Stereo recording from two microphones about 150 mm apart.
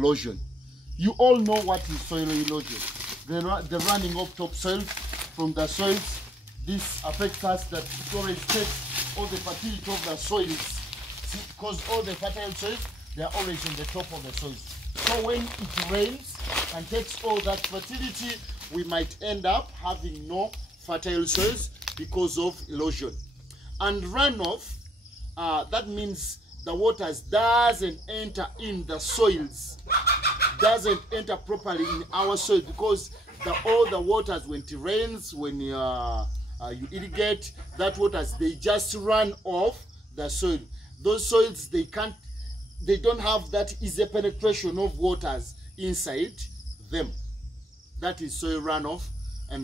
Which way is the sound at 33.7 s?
Centre (ahead or behind).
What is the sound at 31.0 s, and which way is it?
Speech, centre (ahead or behind).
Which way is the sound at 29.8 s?
90° left.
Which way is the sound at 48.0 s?
Centre (ahead or behind).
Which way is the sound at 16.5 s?
Centre (ahead or behind).